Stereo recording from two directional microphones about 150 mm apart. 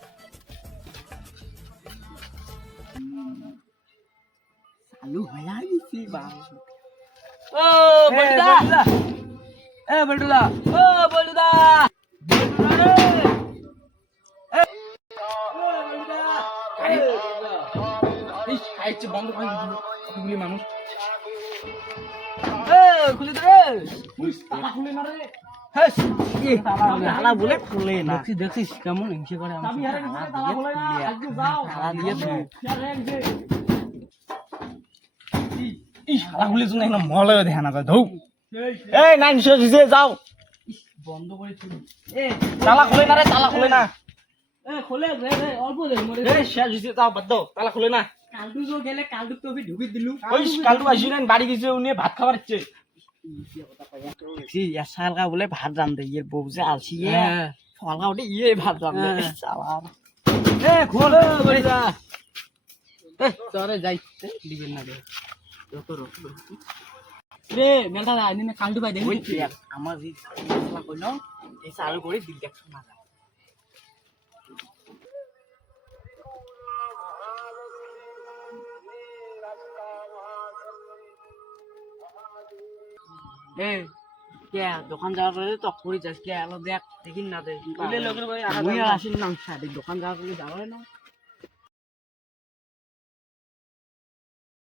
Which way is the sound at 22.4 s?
5° left (ahead or behind).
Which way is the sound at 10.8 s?
Centre (ahead or behind).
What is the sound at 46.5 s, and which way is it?
Speech, centre (ahead or behind).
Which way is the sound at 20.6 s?
55° right (ahead or behind).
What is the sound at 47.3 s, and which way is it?
A man's voice, centre (ahead or behind).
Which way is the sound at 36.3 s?
Centre (ahead or behind).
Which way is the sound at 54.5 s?
5° left (ahead or behind).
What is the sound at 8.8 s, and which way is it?
A man's voice, 25° left (ahead or behind).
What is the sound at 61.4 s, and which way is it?
A man's voice, 5° left (ahead or behind).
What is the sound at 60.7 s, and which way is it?
Speech, 20° left (ahead or behind).